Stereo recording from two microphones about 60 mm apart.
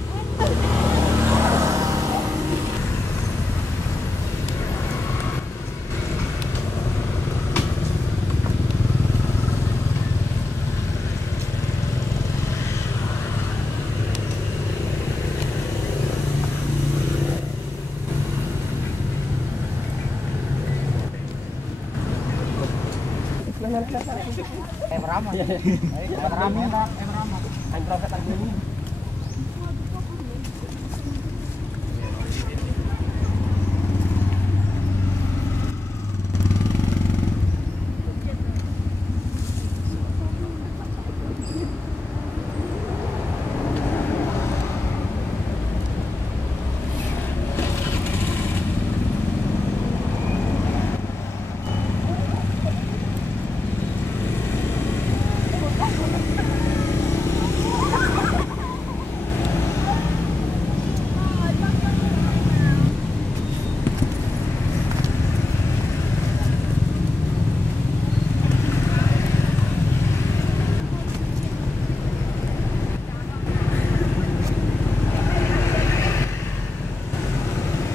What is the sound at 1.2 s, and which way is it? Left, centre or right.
Vehicle, right.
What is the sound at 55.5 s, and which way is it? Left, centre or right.
Vehicle, left.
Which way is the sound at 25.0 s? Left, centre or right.
Right.